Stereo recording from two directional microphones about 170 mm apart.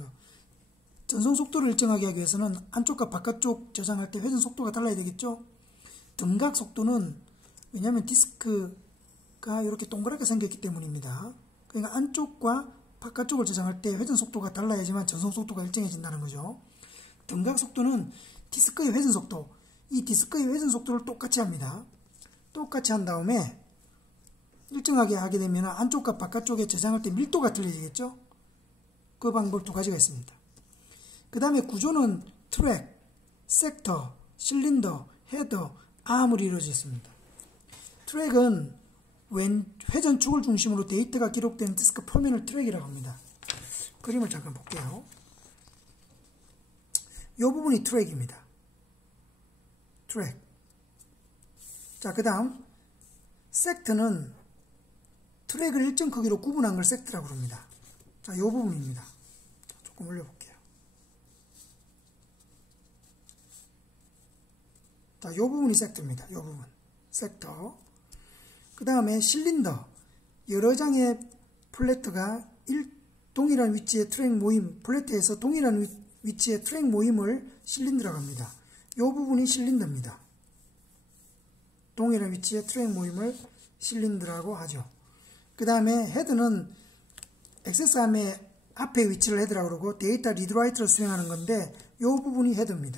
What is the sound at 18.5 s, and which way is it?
Speech, 25° left (ahead or behind).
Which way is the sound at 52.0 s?
15° left (ahead or behind).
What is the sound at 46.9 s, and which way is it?
Speech, 15° left (ahead or behind).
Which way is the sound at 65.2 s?
20° left (ahead or behind).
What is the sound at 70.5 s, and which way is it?
Speech, 20° left (ahead or behind).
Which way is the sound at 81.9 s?
15° left (ahead or behind).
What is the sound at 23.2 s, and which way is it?
A woman's voice, 25° left (ahead or behind).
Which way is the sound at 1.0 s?
30° left (ahead or behind).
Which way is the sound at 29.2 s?
30° left (ahead or behind).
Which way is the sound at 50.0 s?
15° left (ahead or behind).